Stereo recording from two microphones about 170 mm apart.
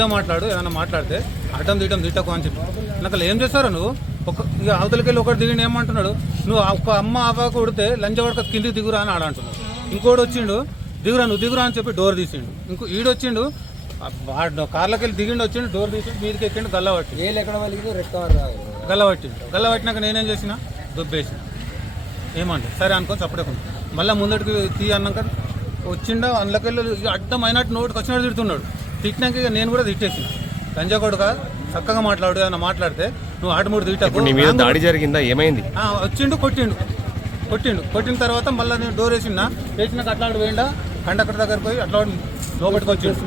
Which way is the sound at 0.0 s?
5° right (ahead or behind).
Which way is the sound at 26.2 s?
15° right (ahead or behind).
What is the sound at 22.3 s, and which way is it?
Speech, 5° right (ahead or behind).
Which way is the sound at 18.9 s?
5° right (ahead or behind).